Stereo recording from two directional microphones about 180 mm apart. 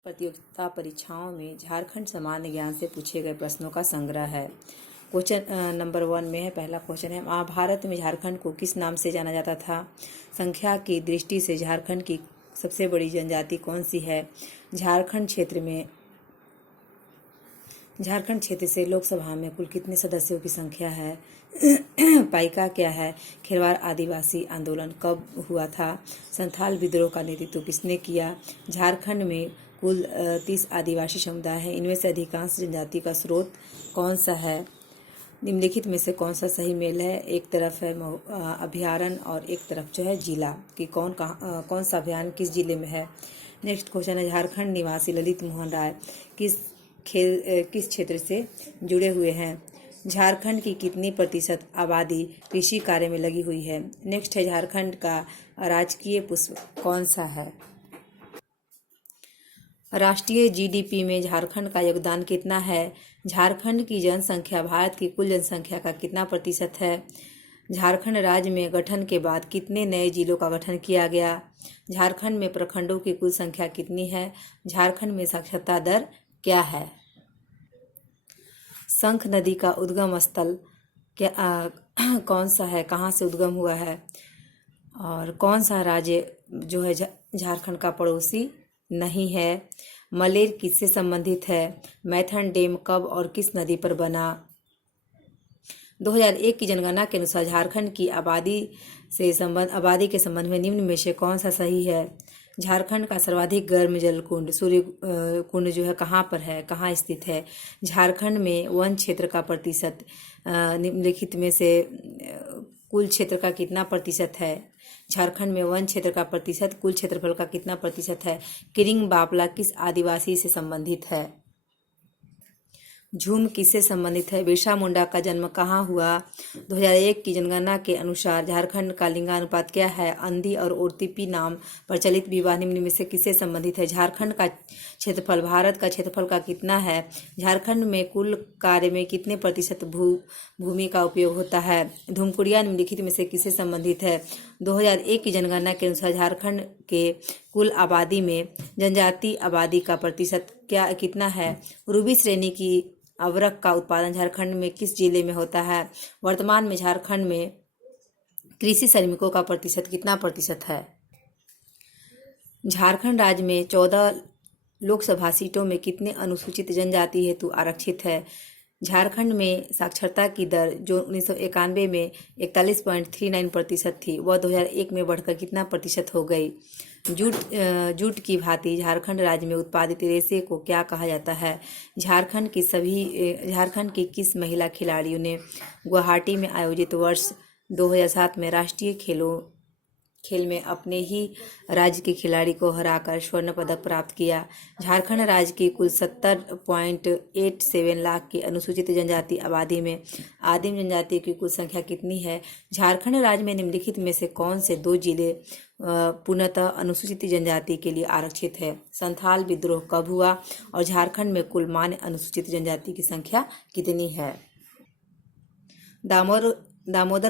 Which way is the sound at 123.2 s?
40° left (ahead or behind).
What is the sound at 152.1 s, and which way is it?
A woman's voice, 40° left (ahead or behind).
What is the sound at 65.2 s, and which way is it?
A woman's voice, 35° left (ahead or behind).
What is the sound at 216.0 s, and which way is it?
A woman's voice, 35° left (ahead or behind).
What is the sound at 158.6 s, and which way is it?
A woman's voice, 40° left (ahead or behind).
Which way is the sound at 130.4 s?
40° left (ahead or behind).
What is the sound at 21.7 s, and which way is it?
A woman's voice, 35° left (ahead or behind).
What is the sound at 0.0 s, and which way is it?
Speech, 30° left (ahead or behind).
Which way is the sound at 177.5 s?
40° left (ahead or behind).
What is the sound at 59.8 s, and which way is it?
A woman's voice, 35° left (ahead or behind).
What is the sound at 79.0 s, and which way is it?
A woman's voice, 35° left (ahead or behind).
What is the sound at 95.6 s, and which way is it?
A woman's voice, 35° left (ahead or behind).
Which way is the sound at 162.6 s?
35° left (ahead or behind).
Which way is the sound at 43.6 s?
40° left (ahead or behind).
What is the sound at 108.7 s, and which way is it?
A woman's voice, 40° left (ahead or behind).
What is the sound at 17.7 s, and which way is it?
Speech, 40° left (ahead or behind).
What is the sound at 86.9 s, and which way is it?
A woman's voice, 35° left (ahead or behind).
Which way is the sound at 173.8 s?
40° left (ahead or behind).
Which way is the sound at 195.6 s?
40° left (ahead or behind).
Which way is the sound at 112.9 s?
35° left (ahead or behind).